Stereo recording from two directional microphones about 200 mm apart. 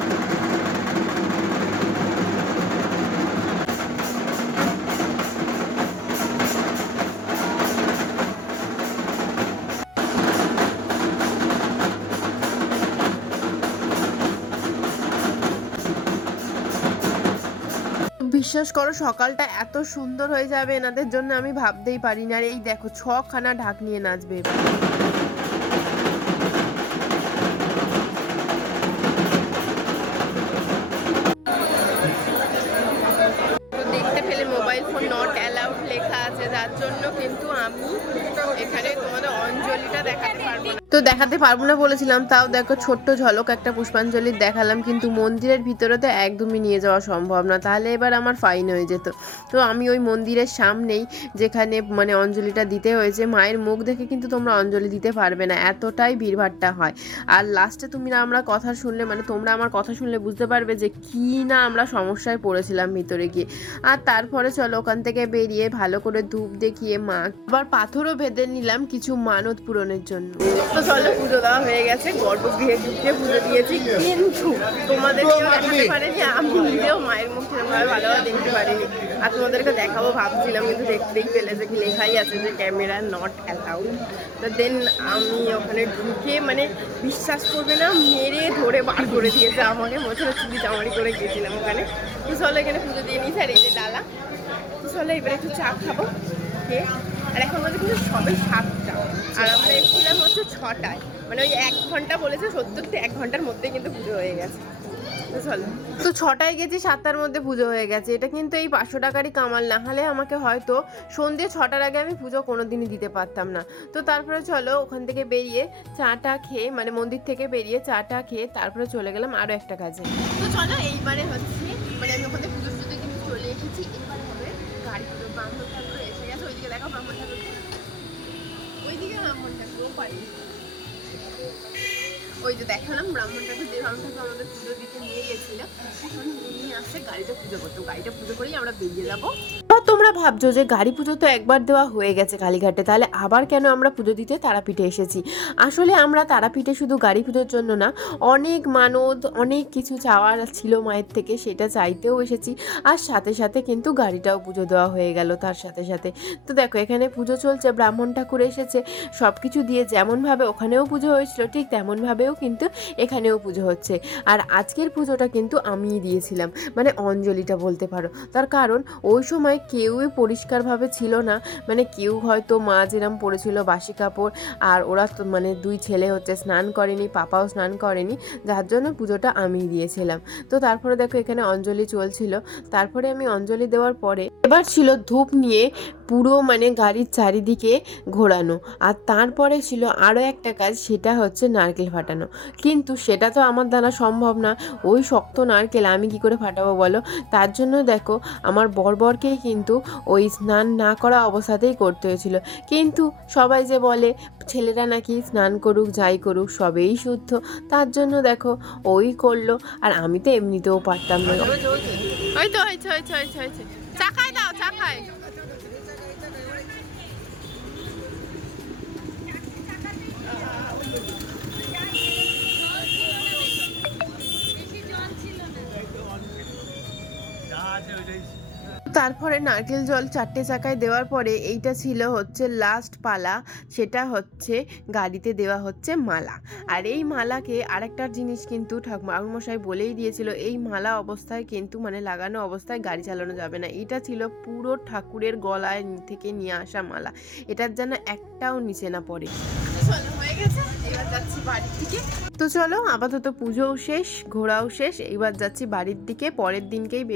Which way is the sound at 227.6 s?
60° right (ahead or behind).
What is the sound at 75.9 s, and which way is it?
Speech, 10° right (ahead or behind).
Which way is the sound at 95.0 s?
5° right (ahead or behind).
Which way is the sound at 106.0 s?
25° left (ahead or behind).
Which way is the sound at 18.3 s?
20° left (ahead or behind).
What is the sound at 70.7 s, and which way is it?
Speech, 10° right (ahead or behind).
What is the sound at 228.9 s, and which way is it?
Speech, 20° left (ahead or behind).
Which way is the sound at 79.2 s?
10° right (ahead or behind).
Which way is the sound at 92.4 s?
5° right (ahead or behind).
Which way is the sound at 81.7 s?
10° right (ahead or behind).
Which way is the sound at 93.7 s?
Centre (ahead or behind).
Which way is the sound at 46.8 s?
15° left (ahead or behind).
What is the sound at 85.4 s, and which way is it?
Speech, 10° right (ahead or behind).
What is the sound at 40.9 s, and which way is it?
A woman's voice, 20° left (ahead or behind).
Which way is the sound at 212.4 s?
Centre (ahead or behind).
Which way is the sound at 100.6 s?
Centre (ahead or behind).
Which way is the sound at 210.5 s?
30° left (ahead or behind).